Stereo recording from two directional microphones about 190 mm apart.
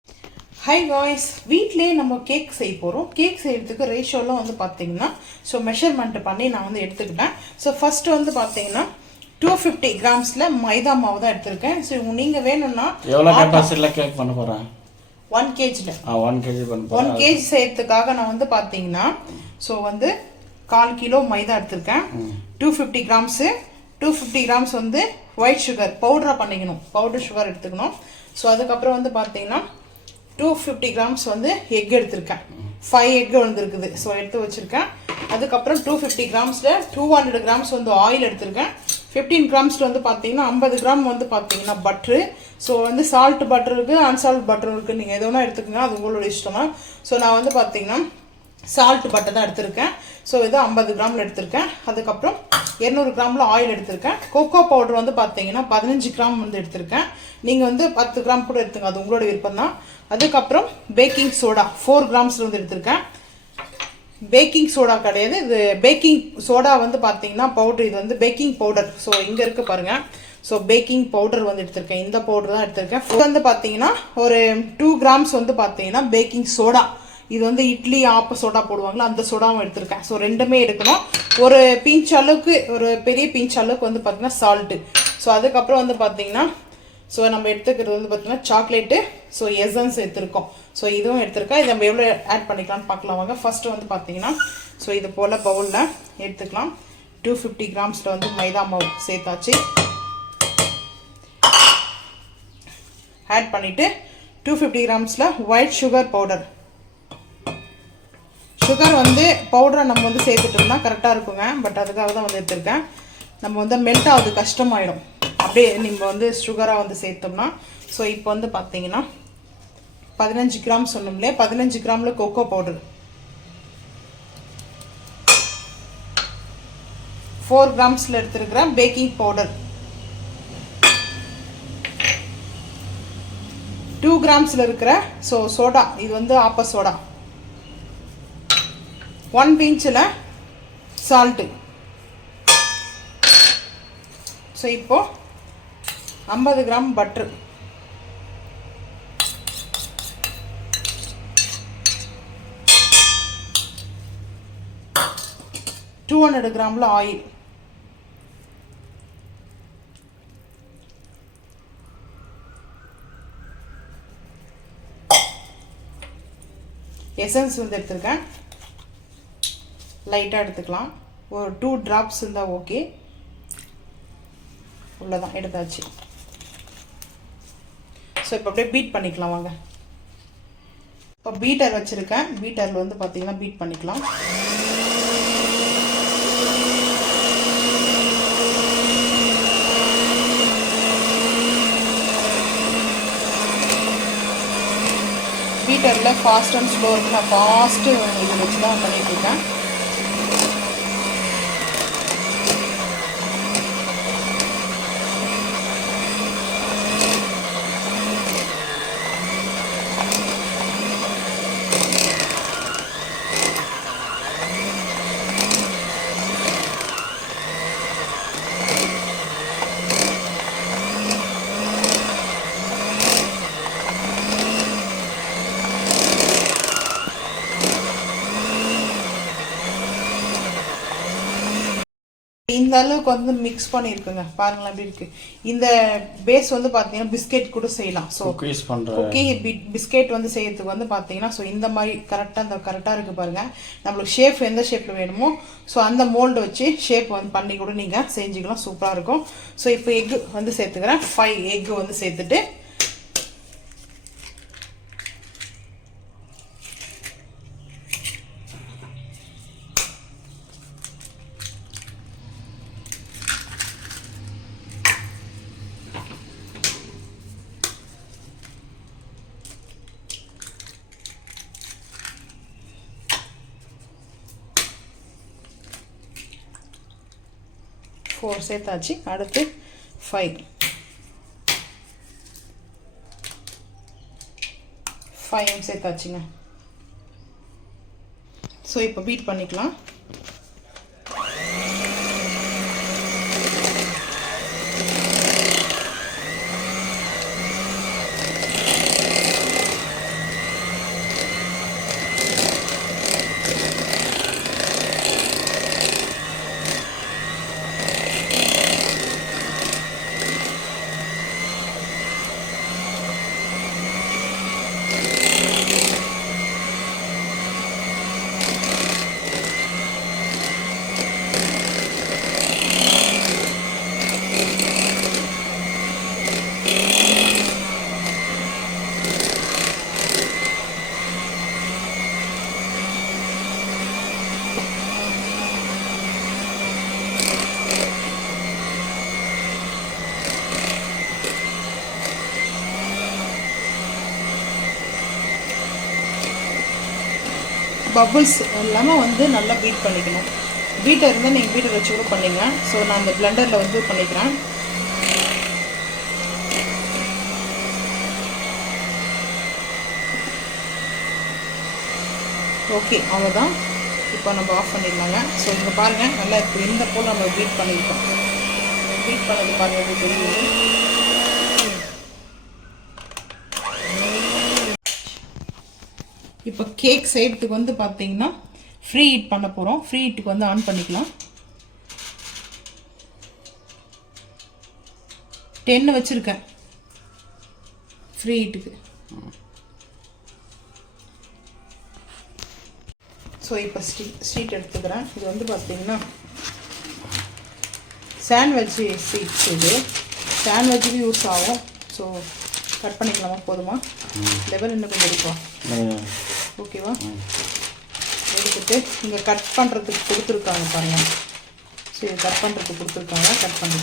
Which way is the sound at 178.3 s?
5° left (ahead or behind).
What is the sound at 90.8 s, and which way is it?
Speech, 20° left (ahead or behind).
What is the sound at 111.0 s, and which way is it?
Speech, 15° left (ahead or behind).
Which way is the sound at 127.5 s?
15° left (ahead or behind).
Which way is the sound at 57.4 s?
20° left (ahead or behind).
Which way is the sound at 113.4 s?
15° left (ahead or behind).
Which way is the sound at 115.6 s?
5° left (ahead or behind).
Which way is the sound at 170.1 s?
20° left (ahead or behind).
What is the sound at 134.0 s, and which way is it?
A woman's voice, 20° left (ahead or behind).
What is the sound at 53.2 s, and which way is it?
A woman's voice, 15° left (ahead or behind).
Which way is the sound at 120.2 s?
15° left (ahead or behind).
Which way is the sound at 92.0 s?
20° left (ahead or behind).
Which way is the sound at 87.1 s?
25° left (ahead or behind).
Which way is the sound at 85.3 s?
5° left (ahead or behind).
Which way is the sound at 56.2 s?
25° left (ahead or behind).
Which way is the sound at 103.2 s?
15° left (ahead or behind).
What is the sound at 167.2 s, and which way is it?
A woman's voice, 15° left (ahead or behind).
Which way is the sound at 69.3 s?
5° left (ahead or behind).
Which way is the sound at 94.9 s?
15° left (ahead or behind).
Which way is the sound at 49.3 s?
20° left (ahead or behind).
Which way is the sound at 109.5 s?
20° left (ahead or behind).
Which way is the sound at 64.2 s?
15° left (ahead or behind).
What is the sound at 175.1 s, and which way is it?
A woman's voice, 15° left (ahead or behind).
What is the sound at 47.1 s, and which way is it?
Speech, 20° left (ahead or behind).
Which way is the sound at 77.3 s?
15° left (ahead or behind).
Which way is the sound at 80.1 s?
10° left (ahead or behind).